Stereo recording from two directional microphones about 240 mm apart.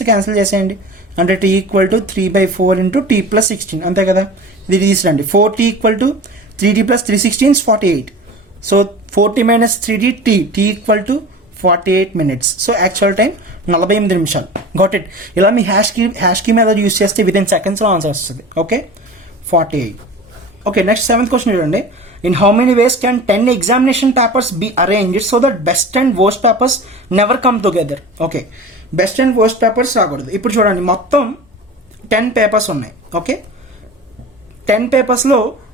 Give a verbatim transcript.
Cancel చేసేయండి. అంటే tea equal to three by four into tea plus sixteen అంతే కదా. ఇది తీసుకురండి. Four tea equal to three tea plus three sixteen forty eight. So forty minus three tea tea tea equal to forty eight minutes. So actual time నలభై ఎనిమిది నిమిషాలు. Got it. ఇలా మీ hash key hash key method use చేస్తే with in సెకండ్స్లో answer వస్తుంది. Okay, forty eight. Okay, next seventh question చూడండి. In how many ways can ten examination papers be arranged so that best and worst papers never come together? Okay, best and worst papers రాకూడదు. ఇప్పుడు చూడండి, మొత్తం ten papers ఉన్నాయి. Okay, ten పేపర్స్లో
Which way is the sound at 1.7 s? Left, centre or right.
Right.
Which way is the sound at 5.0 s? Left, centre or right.
Right.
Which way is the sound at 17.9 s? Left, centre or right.
Right.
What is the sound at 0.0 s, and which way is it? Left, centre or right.
Speech, right.